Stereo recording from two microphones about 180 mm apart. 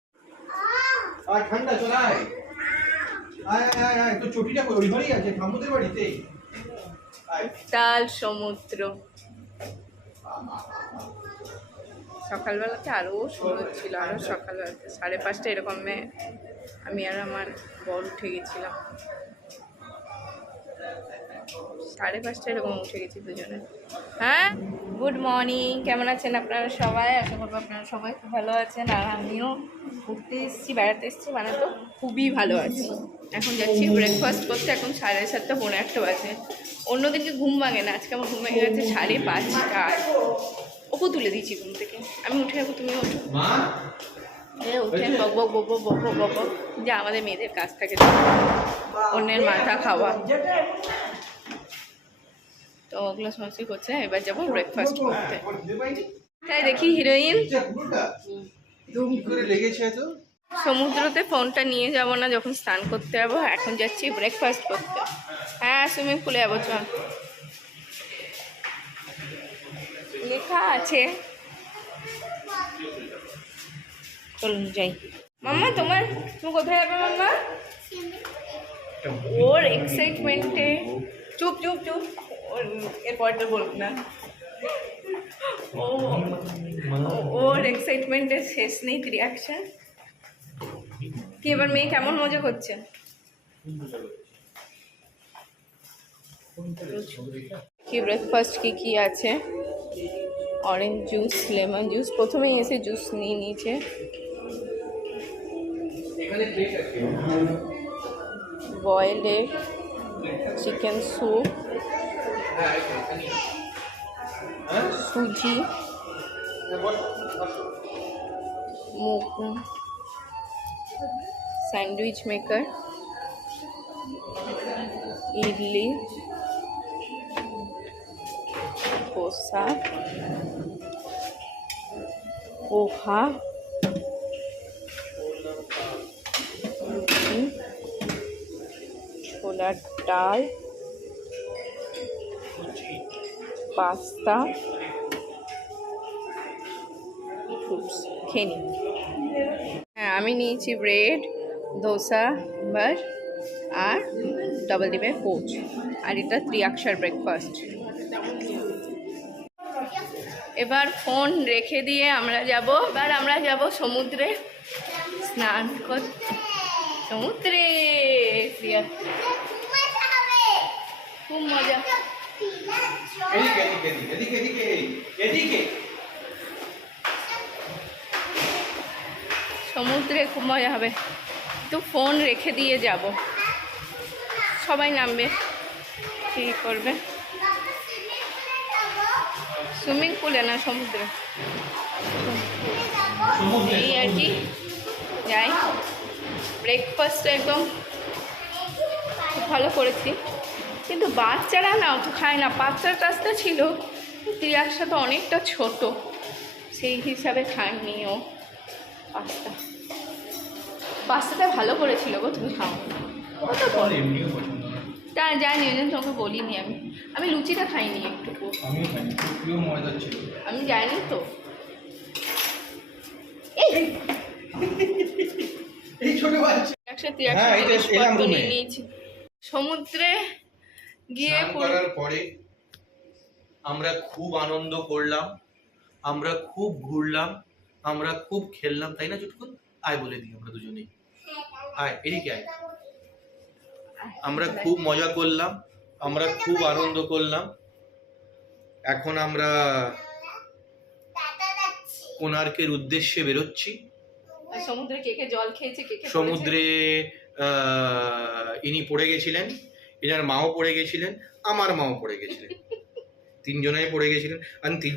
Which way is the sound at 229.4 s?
Centre (ahead or behind).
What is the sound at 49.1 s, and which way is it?
Speech, 10° right (ahead or behind).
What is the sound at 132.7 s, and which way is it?
Speech, 5° right (ahead or behind).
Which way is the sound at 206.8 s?
5° right (ahead or behind).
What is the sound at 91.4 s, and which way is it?
A woman's voice, 10° left (ahead or behind).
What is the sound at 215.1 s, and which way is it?
A woman's voice, 5° left (ahead or behind).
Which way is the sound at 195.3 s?
Centre (ahead or behind).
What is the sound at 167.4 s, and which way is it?
A woman's voice, 5° left (ahead or behind).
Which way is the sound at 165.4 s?
Centre (ahead or behind).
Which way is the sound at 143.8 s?
10° right (ahead or behind).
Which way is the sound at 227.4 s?
55° right (ahead or behind).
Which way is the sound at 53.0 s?
5° right (ahead or behind).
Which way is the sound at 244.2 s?
15° right (ahead or behind).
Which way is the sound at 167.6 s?
30° left (ahead or behind).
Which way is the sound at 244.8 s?
20° right (ahead or behind).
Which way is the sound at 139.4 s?
5° right (ahead or behind).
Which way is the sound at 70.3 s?
20° right (ahead or behind).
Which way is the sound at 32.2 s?
Centre (ahead or behind).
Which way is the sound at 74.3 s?
5° right (ahead or behind).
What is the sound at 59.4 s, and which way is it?
Speech, 70° right (ahead or behind).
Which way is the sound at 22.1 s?
5° left (ahead or behind).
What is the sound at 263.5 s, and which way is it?
Mantra, 15° right (ahead or behind).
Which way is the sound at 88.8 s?
10° left (ahead or behind).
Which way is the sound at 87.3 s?
10° left (ahead or behind).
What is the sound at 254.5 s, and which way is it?
A woman's voice, 15° left (ahead or behind).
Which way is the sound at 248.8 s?
15° right (ahead or behind).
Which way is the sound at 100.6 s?
10° left (ahead or behind).